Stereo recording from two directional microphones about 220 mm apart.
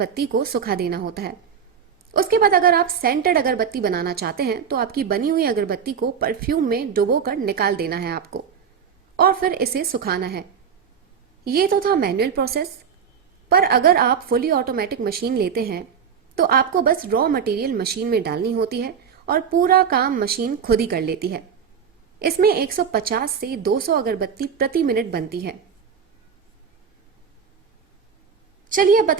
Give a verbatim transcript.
पत्ती को सुखा देना होता है। उसके बाद अगर आप सेंटेड अगरबत्ती बनाना चाहते हैं तो आपकी बनी हुई अगरबत्ती को परफ्यूम में डुबोकर निकाल देना है आपको और फिर इसे सुखाना है। ये तो था मैनुअल प्रोसेस, पर अगर आप फुली ऑटोमेटिक मशीन लेते हैं तो आपको बस रॉ मटेरियल मशीन में डालनी होती है और पूरा काम मशीन खुद ही कर लेती है। इसमें एक सौ पचास से दो सौ अगरबत्ती प्रति मिनट बनती है। चलिए बता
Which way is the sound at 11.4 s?
40° right (ahead or behind).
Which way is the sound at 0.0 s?
45° right (ahead or behind).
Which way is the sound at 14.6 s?
45° right (ahead or behind).